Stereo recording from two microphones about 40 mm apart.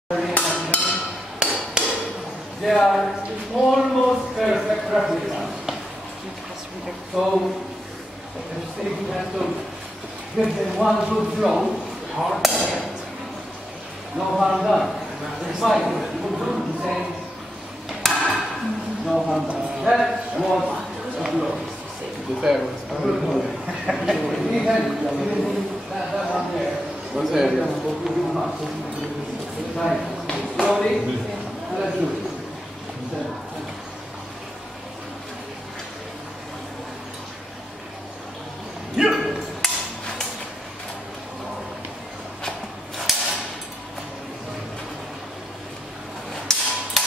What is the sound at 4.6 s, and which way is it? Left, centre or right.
A man's voice, centre.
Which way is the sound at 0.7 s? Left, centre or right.
Left.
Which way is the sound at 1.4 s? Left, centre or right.
Right.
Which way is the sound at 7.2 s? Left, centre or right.
Centre.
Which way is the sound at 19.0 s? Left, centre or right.
Centre.